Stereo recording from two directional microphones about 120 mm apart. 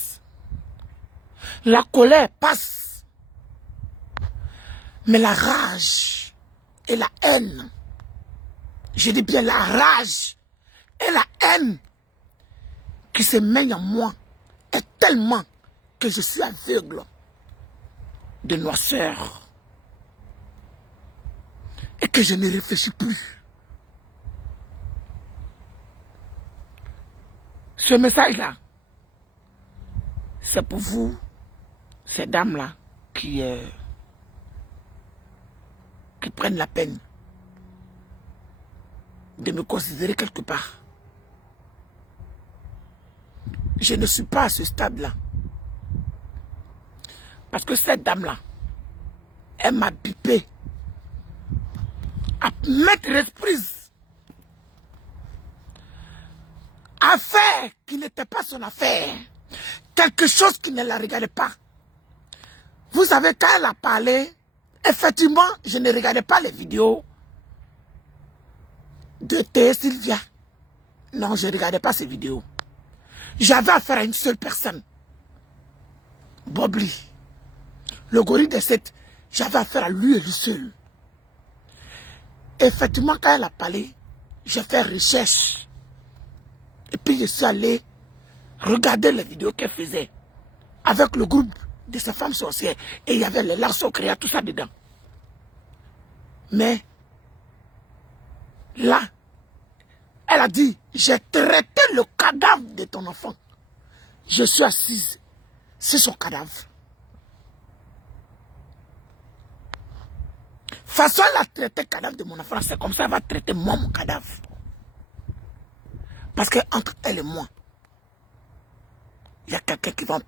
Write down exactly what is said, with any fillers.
La colère passe. Mais la rage et la haine, je dis bien la rage et la haine qui se mêlent en moi est tellement que je suis aveugle de noirceur et que je ne réfléchis plus. Ce message-là, c'est pour vous, ces dames-là, qui, euh, qui prennent la peine de me considérer quelque part. Je ne suis pas à ce stade-là. Parce que cette dame-là, elle m'a bipé à mettre reprise, à faire qui n'était pas son affaire, quelque chose qui ne la regardait pas. Vous savez, quand elle a parlé, effectivement, je ne regardais pas les vidéos de Théa Sylvia. Non, je ne regardais pas ces vidéos. J'avais affaire à une seule personne. Bobli. Le gorille des sept, j'avais affaire à lui et lui seul. Effectivement, quand elle a parlé, j'ai fait recherche. Et puis je suis allé regarder les vidéos qu'elle faisait avec le groupe de ces femmes sorcières. Et il y avait les larceaux créés, tout ça dedans. Mais là, elle a dit, j'ai traité le cadavre de ton enfant. Je suis assise. C'est son cadavre. Façon elle a traité le cadavre de mon enfant, c'est comme ça elle va traiter moi mon cadavre. Parce que entre elle et moi, il y a quelqu'un qui va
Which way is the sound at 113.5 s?
30° left (ahead or behind).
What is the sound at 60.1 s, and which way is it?
Speech, 20° left (ahead or behind).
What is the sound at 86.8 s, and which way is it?
Speech, 25° left (ahead or behind).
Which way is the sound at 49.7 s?
25° left (ahead or behind).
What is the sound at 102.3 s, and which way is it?
Speech, 15° left (ahead or behind).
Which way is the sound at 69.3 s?
30° left (ahead or behind).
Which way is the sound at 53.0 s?
15° left (ahead or behind).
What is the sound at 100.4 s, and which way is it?
Speech, 25° left (ahead or behind).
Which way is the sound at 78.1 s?
30° left (ahead or behind).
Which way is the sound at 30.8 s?
30° left (ahead or behind).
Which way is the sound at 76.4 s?
25° left (ahead or behind).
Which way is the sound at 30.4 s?
15° left (ahead or behind).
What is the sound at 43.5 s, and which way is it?
Speech, 25° left (ahead or behind).